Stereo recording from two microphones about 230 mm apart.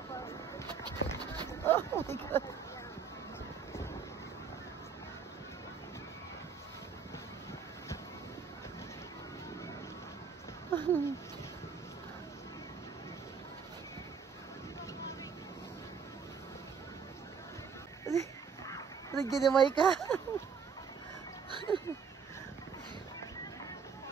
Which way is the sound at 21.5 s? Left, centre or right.
Right.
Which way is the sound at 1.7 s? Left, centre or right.
Centre.